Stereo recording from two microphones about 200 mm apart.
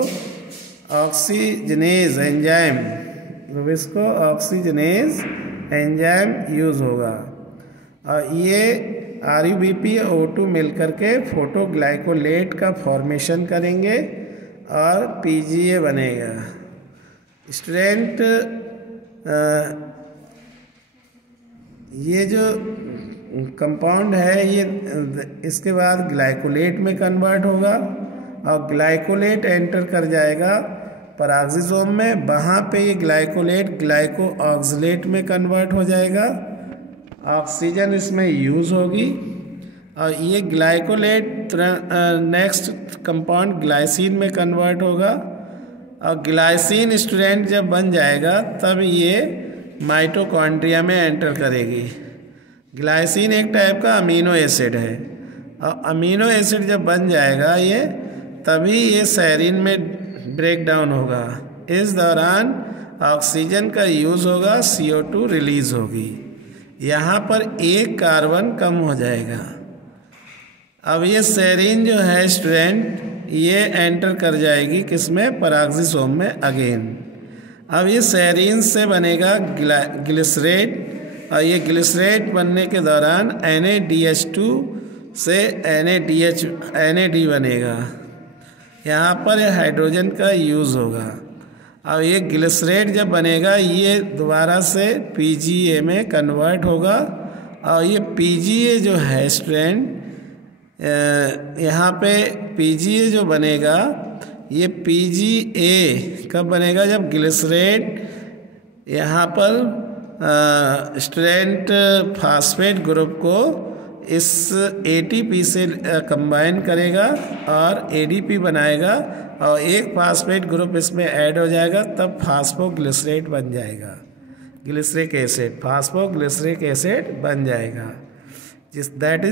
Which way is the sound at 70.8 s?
90° right.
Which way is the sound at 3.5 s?
75° right (ahead or behind).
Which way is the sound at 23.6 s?
85° right.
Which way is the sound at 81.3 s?
85° right.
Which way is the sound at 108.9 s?
90° right.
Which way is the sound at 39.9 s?
90° right.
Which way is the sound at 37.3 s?
60° right (ahead or behind).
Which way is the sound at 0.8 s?
75° right (ahead or behind).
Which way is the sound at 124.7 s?
90° right.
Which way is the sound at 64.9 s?
90° right.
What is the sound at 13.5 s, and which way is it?
A woman's voice, 85° right.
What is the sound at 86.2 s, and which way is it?
A man's voice, 85° right.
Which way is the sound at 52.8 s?
90° right.